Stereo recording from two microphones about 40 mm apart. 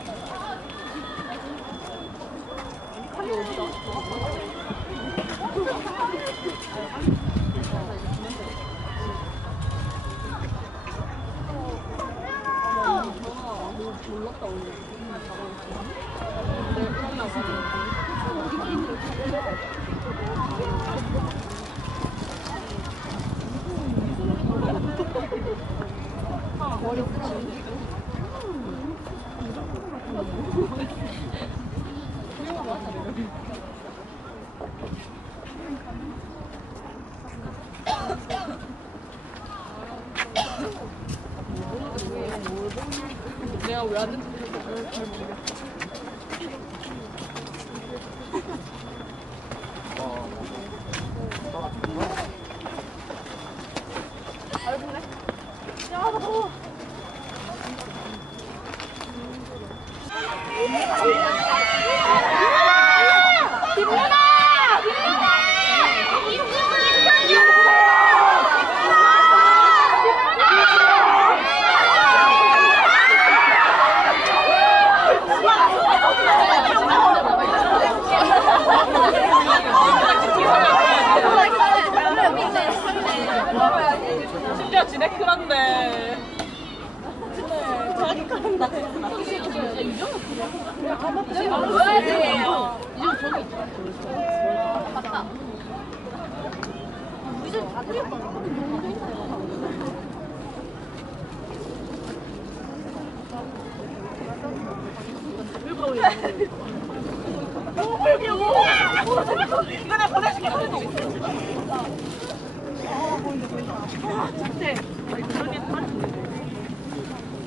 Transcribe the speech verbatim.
몰랐다 오늘. 머리 붙이는 내가 왜 안 됐는지 잘 모르겠어. 알겠네. 야, 나 더워. 심지어 지네크란데 자기 카란다 이 정도 그래 다 먹지 먹어야지 이거 저기 있잖아 맞다 이제 다 드렸다 너무 귀여워 이거 내가 보내줄게 아, 보인다, 보인다. 아, 진짜. 아니, 그러게.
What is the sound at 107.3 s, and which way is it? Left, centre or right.
Vehicle, right.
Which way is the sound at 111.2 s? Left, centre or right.
Right.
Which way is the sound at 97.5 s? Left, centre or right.
Centre.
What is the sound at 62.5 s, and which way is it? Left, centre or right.
Run, right.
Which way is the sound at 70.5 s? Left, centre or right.
Right.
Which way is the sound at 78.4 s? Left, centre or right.
Right.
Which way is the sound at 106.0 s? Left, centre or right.
Right.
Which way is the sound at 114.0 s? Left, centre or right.
Centre.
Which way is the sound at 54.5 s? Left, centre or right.
Centre.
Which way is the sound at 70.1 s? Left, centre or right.
Centre.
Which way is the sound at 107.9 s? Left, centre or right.
Centre.